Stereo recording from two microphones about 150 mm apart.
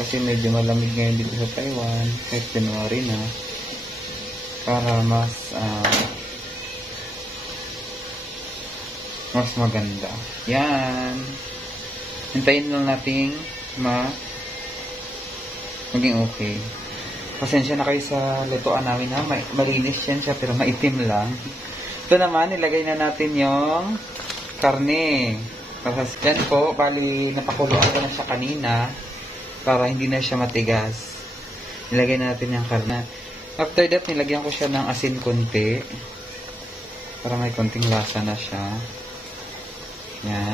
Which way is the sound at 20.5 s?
5° right (ahead or behind).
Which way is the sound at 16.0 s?
5° right (ahead or behind).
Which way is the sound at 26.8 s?
20° right (ahead or behind).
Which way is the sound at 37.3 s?
5° right (ahead or behind).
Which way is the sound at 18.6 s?
10° right (ahead or behind).